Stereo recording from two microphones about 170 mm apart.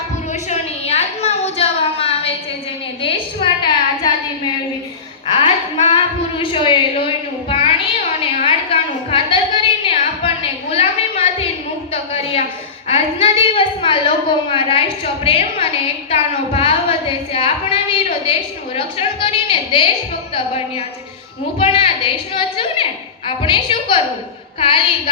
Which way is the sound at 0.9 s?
40° left (ahead or behind).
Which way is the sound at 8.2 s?
35° left (ahead or behind).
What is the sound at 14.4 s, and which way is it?
A woman's voice, 35° left (ahead or behind).